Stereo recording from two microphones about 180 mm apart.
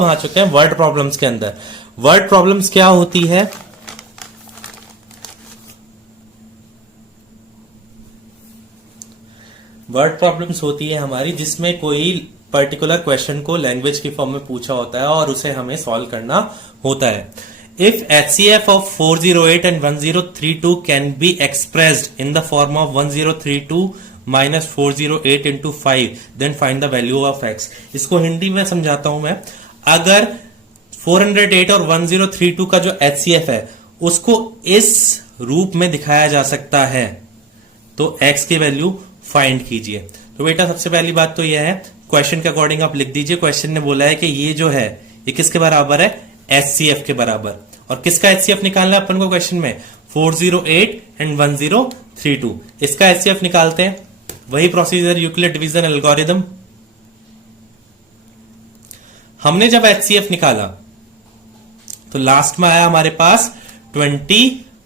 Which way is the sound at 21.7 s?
50° right (ahead or behind).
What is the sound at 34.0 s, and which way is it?
Speech, 50° right (ahead or behind).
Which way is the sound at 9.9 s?
30° right (ahead or behind).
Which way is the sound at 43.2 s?
50° right (ahead or behind).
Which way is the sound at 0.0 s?
30° right (ahead or behind).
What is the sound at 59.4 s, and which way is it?
Speech, 45° right (ahead or behind).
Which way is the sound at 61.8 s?
45° right (ahead or behind).